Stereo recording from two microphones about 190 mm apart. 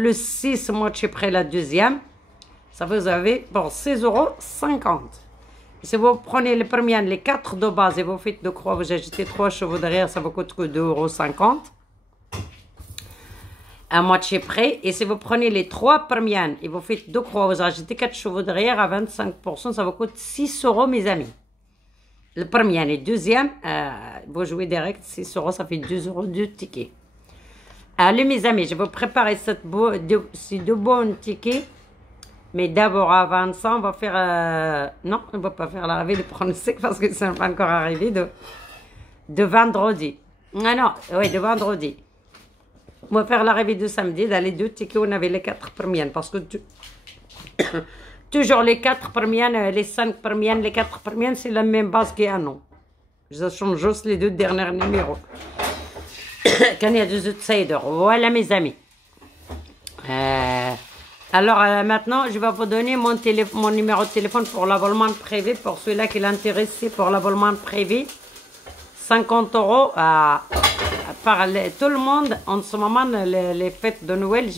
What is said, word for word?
plus six moitié près la deuxième, ça vous avez pour six euros cinquante. Si vous prenez les premières, les quatre de base et vous faites de croix, vous ajoutez trois chevaux derrière, ça vous coûte que deux euros cinquante. À moitié près. Et si vous prenez les trois premières et vous faites deux croix, vous ajoutez quatre chevaux derrière à vingt-cinq pour cent, ça vous coûte six euros, mes amis. Le premier et le deuxième, euh, vous jouez direct, six euros, ça fait deux euros de ticket. Allez, mes amis, je vais vous préparer cette beau, de, ces deux bons tickets. Mais d'abord, avant ça, on va faire... Euh, non, on ne va pas faire l'arrivée de pronostic parce que ça n'est pas encore arrivé de, de vendredi. Ah non, oui, de vendredi. On va faire l'arrivée de samedi. Dans les deux tickets, on avait les quatre premières. Parce que tu... toujours les quatre premières, les cinq premières, les quatre premières, c'est la même base qu'il y a un an. Je change juste les deux derniers numéros. Quand il y a deux outsiders. Voilà, mes amis. Euh, alors, euh, maintenant, je vais vous donner mon, mon numéro de téléphone pour l'abonnement privé. Pour ceux-là qui l'intéressent pour l'abonnement privé. cinquante euros à... par les, tout le monde en ce moment, les, les fêtes de Noël.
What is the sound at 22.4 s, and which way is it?
Speech, 5° left (ahead or behind).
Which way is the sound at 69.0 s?
5° left (ahead or behind).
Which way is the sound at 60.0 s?
5° left (ahead or behind).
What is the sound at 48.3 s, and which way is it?
A woman's voice, 5° left (ahead or behind).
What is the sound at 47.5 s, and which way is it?
Cough, centre (ahead or behind).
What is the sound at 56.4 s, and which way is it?
Speech, centre (ahead or behind).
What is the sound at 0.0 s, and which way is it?
Speech, 5° left (ahead or behind).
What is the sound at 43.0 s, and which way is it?
A woman's voice, 5° left (ahead or behind).